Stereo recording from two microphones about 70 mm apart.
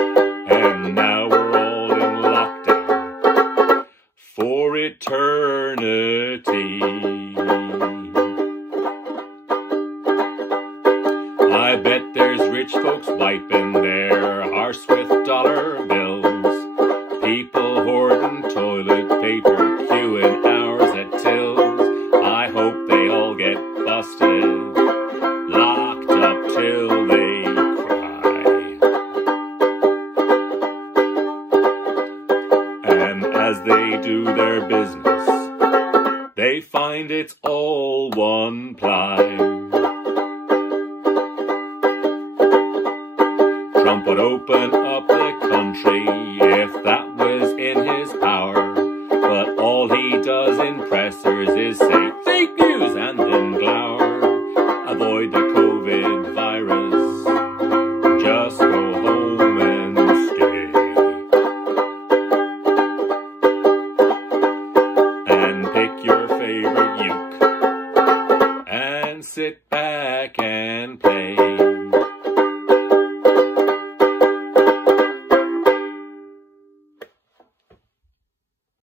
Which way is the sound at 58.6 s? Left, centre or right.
Left.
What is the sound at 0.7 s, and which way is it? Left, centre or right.
Music, left.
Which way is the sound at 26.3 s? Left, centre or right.
Left.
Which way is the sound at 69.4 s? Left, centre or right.
Left.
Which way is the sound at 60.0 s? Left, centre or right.
Left.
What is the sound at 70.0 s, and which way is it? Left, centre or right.
Mantra, left.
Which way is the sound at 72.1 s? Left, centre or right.
Left.